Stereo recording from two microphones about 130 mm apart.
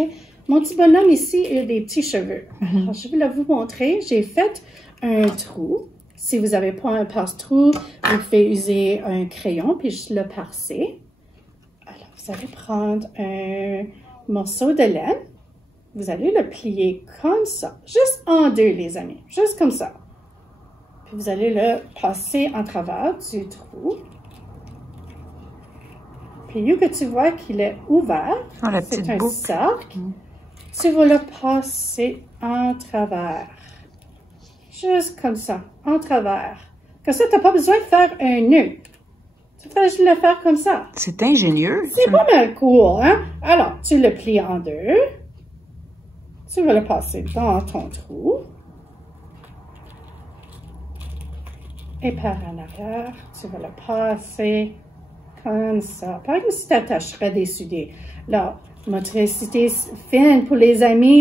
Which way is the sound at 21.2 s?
5° right (ahead or behind).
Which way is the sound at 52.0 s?
15° right (ahead or behind).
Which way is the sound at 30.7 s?
Centre (ahead or behind).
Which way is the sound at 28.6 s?
20° right (ahead or behind).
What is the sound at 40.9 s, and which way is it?
A woman's voice, 20° right (ahead or behind).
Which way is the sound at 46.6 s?
10° right (ahead or behind).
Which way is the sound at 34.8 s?
5° right (ahead or behind).